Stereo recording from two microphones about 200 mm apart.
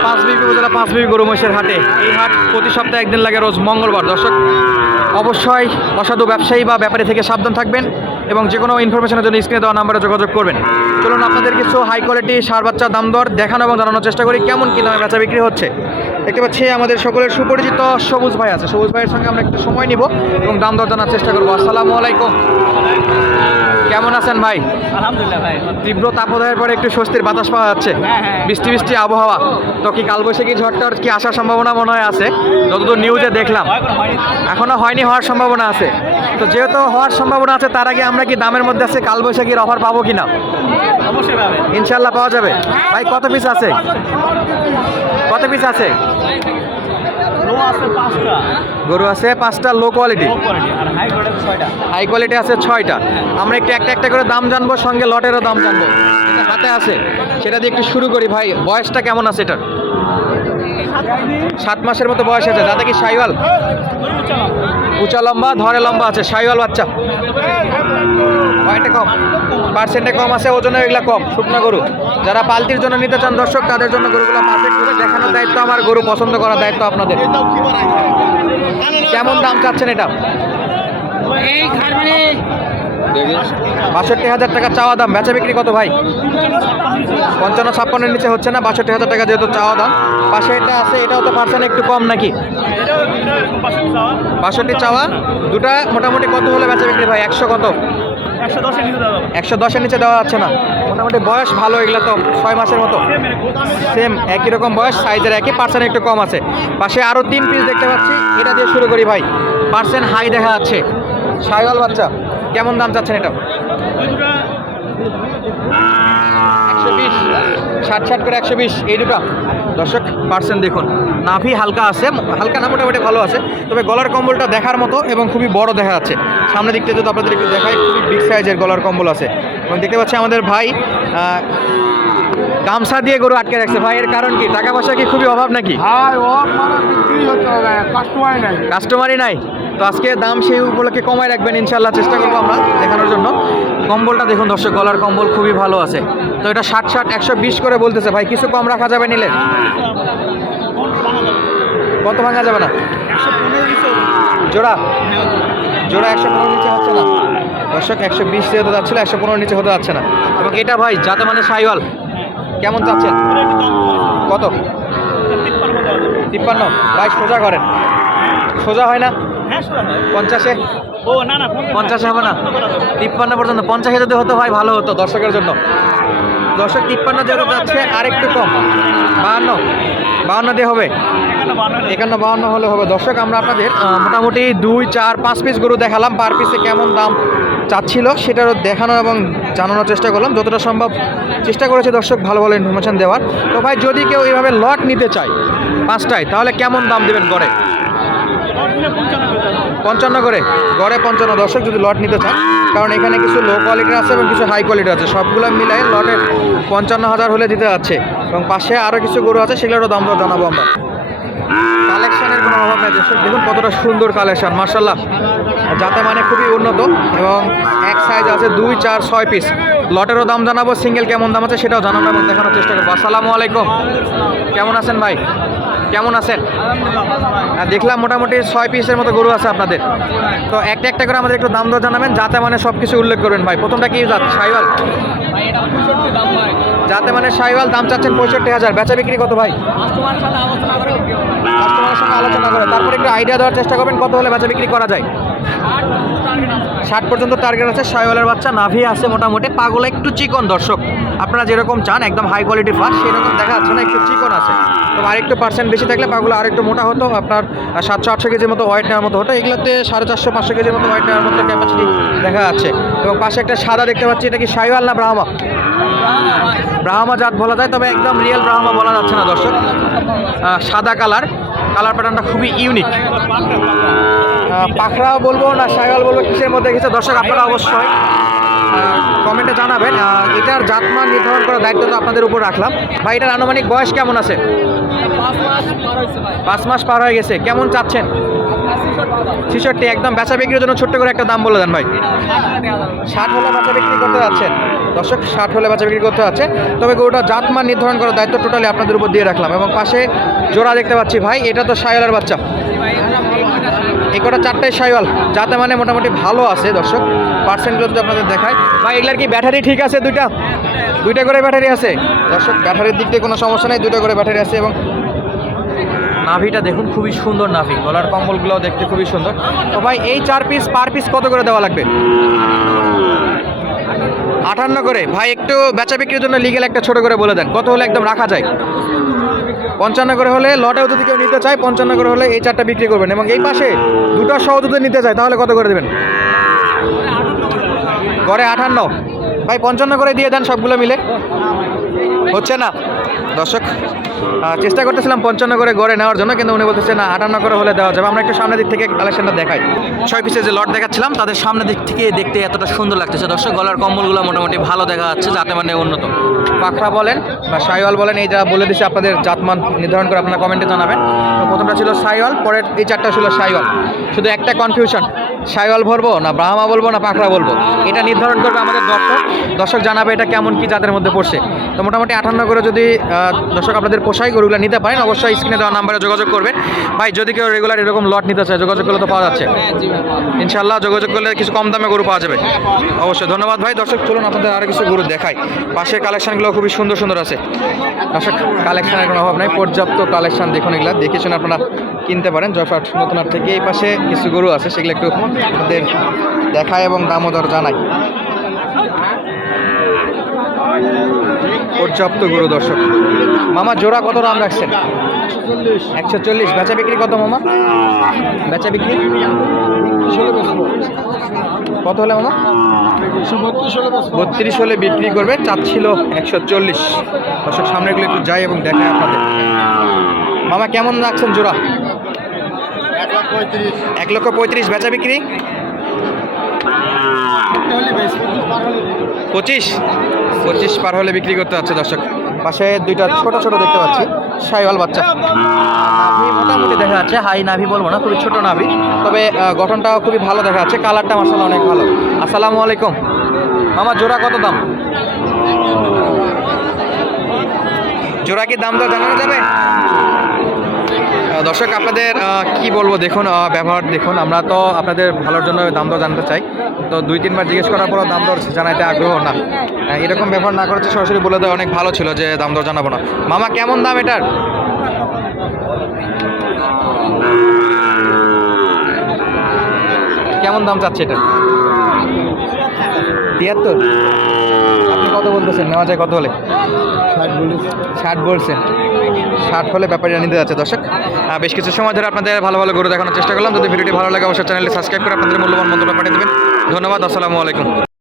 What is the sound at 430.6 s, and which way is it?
A man's voice, 5° right (ahead or behind).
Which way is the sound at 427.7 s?
15° right (ahead or behind).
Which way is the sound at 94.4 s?
Centre (ahead or behind).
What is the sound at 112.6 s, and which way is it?
Speech, 5° right (ahead or behind).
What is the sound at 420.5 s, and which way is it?
Speech, 10° right (ahead or behind).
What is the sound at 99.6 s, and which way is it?
Speech, 5° right (ahead or behind).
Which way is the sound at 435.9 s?
15° left (ahead or behind).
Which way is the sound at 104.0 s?
10° right (ahead or behind).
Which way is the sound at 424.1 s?
10° right (ahead or behind).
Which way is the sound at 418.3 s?
10° right (ahead or behind).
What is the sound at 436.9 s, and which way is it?
A man's voice, 5° right (ahead or behind).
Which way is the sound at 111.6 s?
20° right (ahead or behind).